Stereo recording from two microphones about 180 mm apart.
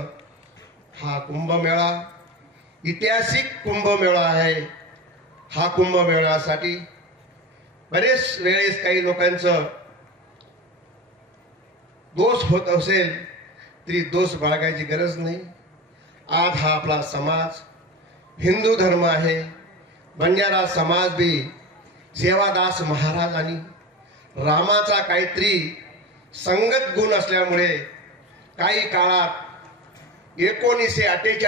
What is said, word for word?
हा कुंभमेळा ऐतिहासिक कुंभमेळा आहे। हा कुंभमेळ्यासाठी बरेच वेळेस काही लोकांचं दोष होत असेल तरी दोष बाळगायची गरज नाही। आज हा आपला समाज हिंदू धर्म आहे। बंजारा समाज भी सेवादास महाराजांनी रामाचा काहीतरी संगत गुण असल्यामुळे काही काळात एकोणीसशे अठ्ठेचाळीस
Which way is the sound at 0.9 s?
75° right (ahead or behind).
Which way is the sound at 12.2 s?
80° right.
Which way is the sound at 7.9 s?
80° right.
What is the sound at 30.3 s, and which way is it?
A man's voice, 80° right.